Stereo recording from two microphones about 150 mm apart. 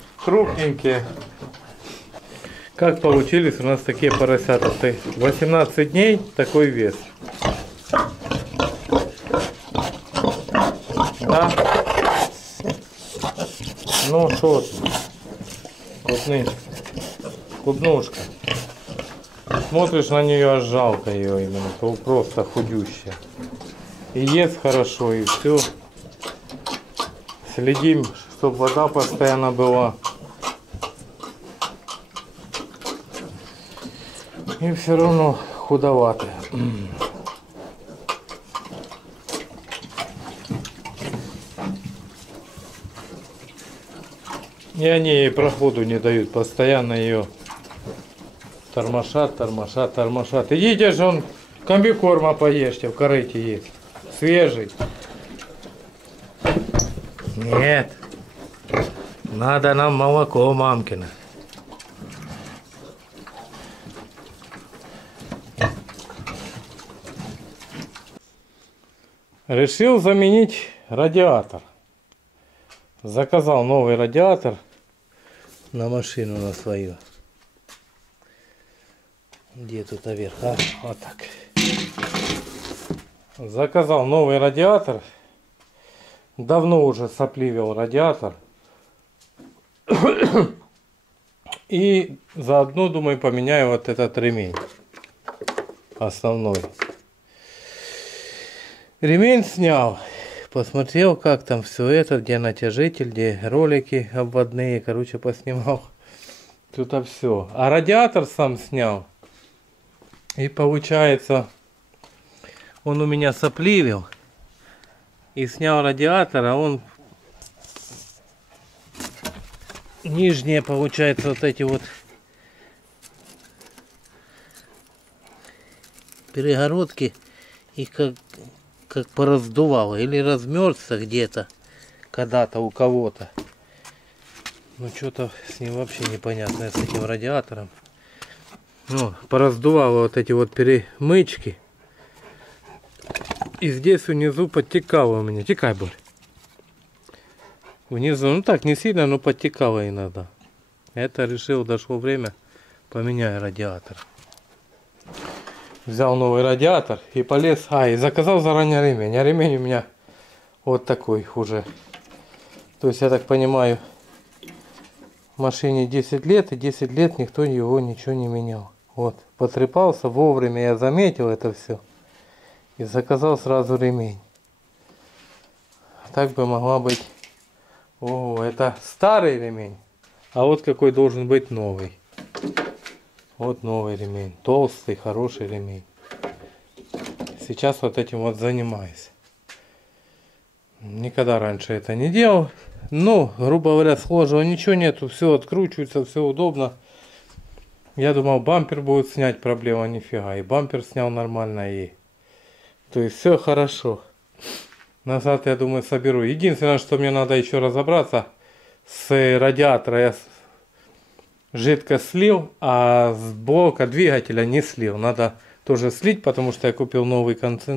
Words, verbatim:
Хрупненькие. Как получились у нас такие поросята? восемнадцать дней, такой вес. Да? Ну что ты? Клубнушка. Смотришь на нее, аж жалко ее именно. Просто худющая. И ест хорошо, и все. Следим, чтобы вода постоянно была. И все равно худоватая. И они ей проходу не дают. Постоянно ее тормошат, тормошат, тормошат. Идите же, он комбикорма поешьте, в корыте есть. Свежий. Нет. Надо нам молоко мамкино. Решил заменить радиатор. Заказал новый радиатор на машину на свою. Где тут наверх? А? Вот так. Заказал новый радиатор. Давно уже сопливил радиатор. И заодно, думаю, поменяю вот этот ремень. Основной. Ремень снял. Посмотрел, как там все это, где натяжитель, где ролики обводные. Короче, поснимал. Тут все. А радиатор сам снял. И получается, он у меня сопливил. И снял радиатор, а он нижние, получается, вот эти вот перегородки, их как, как пораздувало. Или размерзся где-то, когда-то у кого-то. Ну, что-то с ним вообще непонятное, с этим радиатором. Ну, пораздувало вот эти вот перемычки. И здесь внизу подтекало у меня. Текай, Борь. Внизу, ну так, не сильно, но подтекало иногда. Это решил, дошло время, поменяю радиатор. Взял новый радиатор и полез. А, и заказал заранее ремень. А ремень у меня вот такой уже. То есть, я так понимаю, машине десять лет, и десять лет никто его ничего не менял. Вот, потрепался, вовремя я заметил это все. И заказал сразу ремень. Так бы могла быть. О, это старый ремень. А вот какой должен быть новый. Вот новый ремень. Толстый, хороший ремень. Сейчас вот этим вот занимаюсь. Никогда раньше это не делал. Ну, грубо говоря, схожего ничего нету. Все откручивается, все удобно. Я думал, бампер будет снять, проблема нифига. И бампер снял нормально, и... То есть все хорошо. Назад, я думаю, соберу. Единственное, что мне надо еще разобраться, с радиатора я жидкость слил, а с блока двигателя не слил. Надо тоже слить, потому что я купил новый концентрат.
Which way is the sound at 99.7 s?
5° left (ahead or behind).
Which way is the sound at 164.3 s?
Centre (ahead or behind).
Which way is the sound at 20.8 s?
Centre (ahead or behind).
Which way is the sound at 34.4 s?
Centre (ahead or behind).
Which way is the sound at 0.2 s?
Centre (ahead or behind).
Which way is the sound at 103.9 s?
Centre (ahead or behind).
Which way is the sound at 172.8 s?
5° left (ahead or behind).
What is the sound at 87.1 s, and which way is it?
Speech, centre (ahead or behind).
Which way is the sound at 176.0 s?
Centre (ahead or behind).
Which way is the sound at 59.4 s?
10° left (ahead or behind).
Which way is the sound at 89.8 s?
Centre (ahead or behind).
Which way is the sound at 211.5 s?
Centre (ahead or behind).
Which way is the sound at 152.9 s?
5° left (ahead or behind).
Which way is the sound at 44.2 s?
Centre (ahead or behind).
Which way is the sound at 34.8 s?
Centre (ahead or behind).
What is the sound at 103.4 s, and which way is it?
Speech, 15° left (ahead or behind).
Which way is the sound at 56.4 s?
Centre (ahead or behind).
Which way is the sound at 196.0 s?
Centre (ahead or behind).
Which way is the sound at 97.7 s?
5° left (ahead or behind).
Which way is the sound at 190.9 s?
Centre (ahead or behind).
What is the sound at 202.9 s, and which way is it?
Speech, centre (ahead or behind).